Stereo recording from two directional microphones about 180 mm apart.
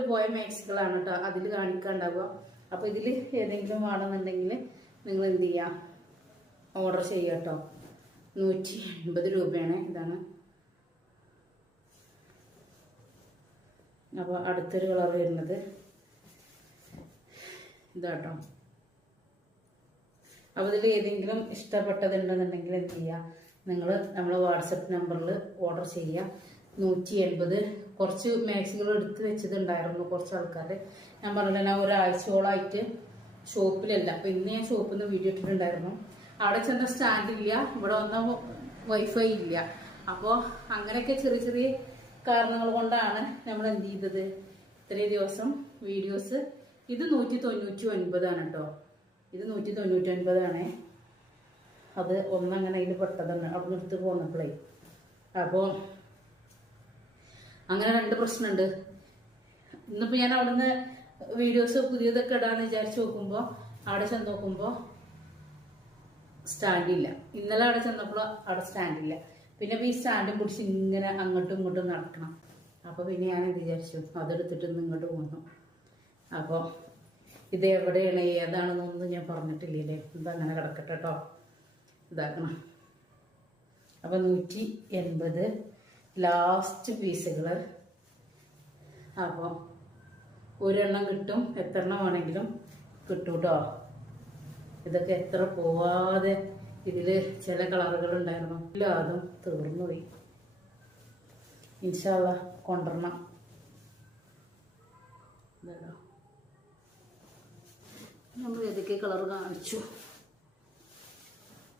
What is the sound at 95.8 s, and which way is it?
Speech, 25° right (ahead or behind).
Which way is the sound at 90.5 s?
25° right (ahead or behind).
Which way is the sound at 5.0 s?
20° right (ahead or behind).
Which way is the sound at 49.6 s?
20° right (ahead or behind).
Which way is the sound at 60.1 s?
20° right (ahead or behind).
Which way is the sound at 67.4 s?
25° right (ahead or behind).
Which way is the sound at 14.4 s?
20° right (ahead or behind).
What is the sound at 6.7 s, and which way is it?
A woman's voice, 20° right (ahead or behind).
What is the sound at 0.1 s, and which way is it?
A woman's voice, 25° right (ahead or behind).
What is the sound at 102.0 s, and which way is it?
A woman's voice, 15° right (ahead or behind).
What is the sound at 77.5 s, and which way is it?
A woman's voice, 20° right (ahead or behind).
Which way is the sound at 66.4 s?
25° right (ahead or behind).